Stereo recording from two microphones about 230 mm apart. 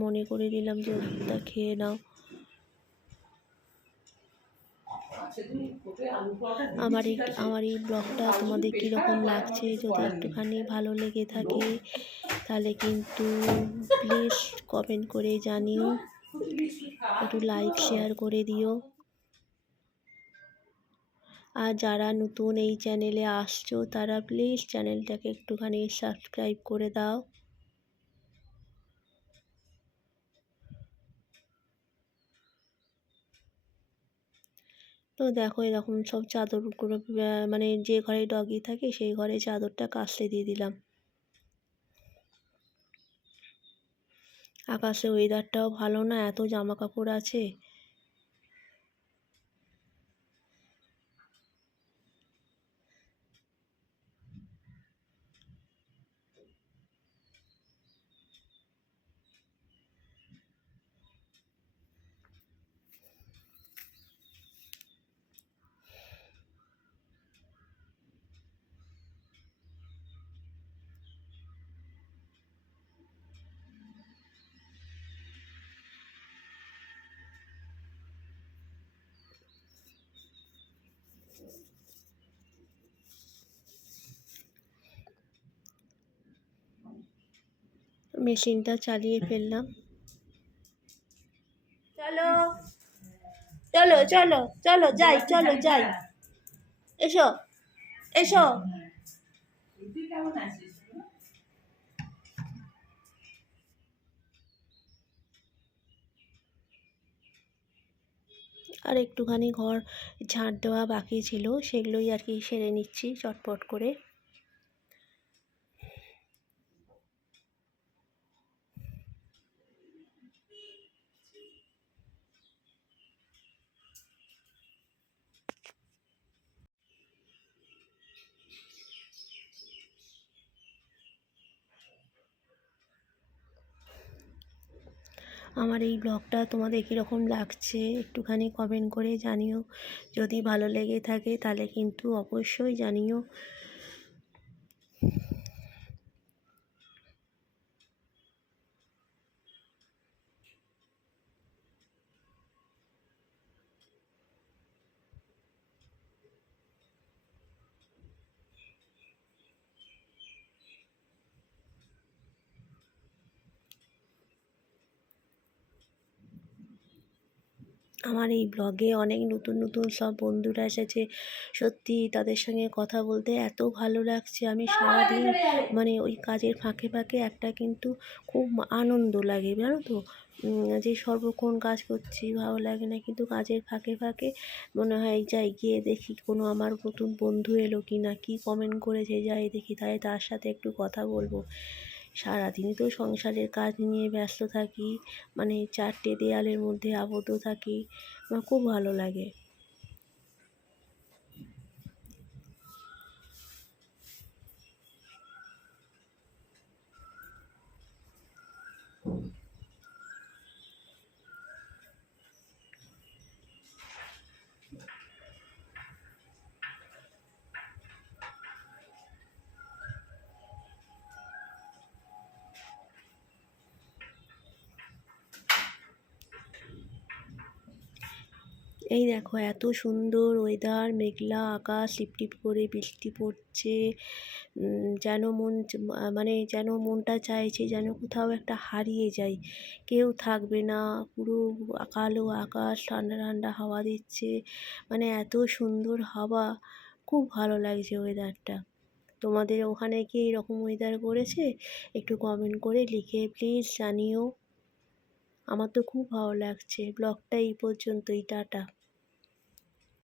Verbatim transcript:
মনে করে দিলাম যে ওটা খেয়ে নাও। আমার এই আমার এই ব্লগটা তোমাদের কীরকম লাগছে, যদি একটুখানি ভালো লেগে থাকে তাহলে কিন্তু প্লিজ কমেন্ট করে জানিও, একটু লাইক শেয়ার করে দিও। আর যারা নতুন এই চ্যানেলে আসছো তারা প্লিজ চ্যানেলটাকে একটুখানি সাবস্ক্রাইব করে দাও। তো দেখো এরকম সব চাদরগুলো মানে যে ঘরে ডগি থাকে সেই ঘরে চাদরটা কাচতে দিয়ে দিলাম। আকাশে ওয়েদারটাও ভালো না, এত জামা কাপড় আছে। মেশিনটা চালিয়ে ফেললাম। চলো চলো চলো চলো যাই চলো যাই, এসো এসো। আর একটুখানি ঘর ঝাঁট দেওয়া বাকি ছিল, সেগুলোই আর কি সেরে নিচ্ছি চটপট করে। আমার এই ব্লগটা তোমাদের কীরকম লাগছে একটুখানি কমেন্ট করে জানিও, যদি ভালো লেগে থাকে তাহলে কিন্তু অবশ্যই জানিও। আমার এই ব্লগে অনেক নতুন নতুন সব বন্ধুরা এসেছে, সত্যি তাদের সঙ্গে কথা বলতে এত ভালো লাগছে। আমি সারাদিন মানে ওই কাজের ফাঁকে ফাঁকে একটা কিন্তু খুব আনন্দ লাগে জানো তো, যে সর্বক্ষণ কাজ করছি ভালো লাগে না, কিন্তু কাজের ফাঁকে ফাঁকে মনে হয় যাই গিয়ে দেখি কোনো আমার নতুন বন্ধু এলো কি না, কী কমেন্ট করেছে যাই দেখি, তাই তার সাথে একটু কথা বলবো। সারাদিনই তো সংসারের কাজ নিয়ে ব্যস্ত থাকি, মানে চারটে দেয়ালের মধ্যে আবদ্ধ থাকি, আমার খুব ভালো লাগে। এই দেখো এত সুন্দর ওয়েদার, মেঘলা আকাশ, টিপটিপ করে বৃষ্টি পড়ছে, যেন মন মানে যেন মনটা চাইছে যেন কোথাও একটা হারিয়ে যাই, কেউ থাকবে না, পুরো কালো আকাশ, ঠান্ডা ঠান্ডা হাওয়া দিচ্ছে, মানে এত সুন্দর হাওয়া, খুব ভালো লাগছে ওয়েদারটা। তোমাদের ওখানে কি এরকম ওয়েদার করেছে একটু কমেন্ট করে লিখে প্লিজ জানিও। আমার তো খুব ভালো লাগছে। ব্লগটা এই পর্যন্তই, টাটা।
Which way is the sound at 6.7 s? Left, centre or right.
Centre.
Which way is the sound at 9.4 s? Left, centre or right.
Centre.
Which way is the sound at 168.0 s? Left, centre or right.
Centre.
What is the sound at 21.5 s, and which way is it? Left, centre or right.
Speech, centre.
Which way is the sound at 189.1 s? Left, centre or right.
Centre.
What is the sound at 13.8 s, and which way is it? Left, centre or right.
Speech, centre.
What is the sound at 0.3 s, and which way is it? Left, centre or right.
Speech, centre.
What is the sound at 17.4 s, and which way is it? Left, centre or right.
Speech, centre.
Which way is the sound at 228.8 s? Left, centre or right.
Centre.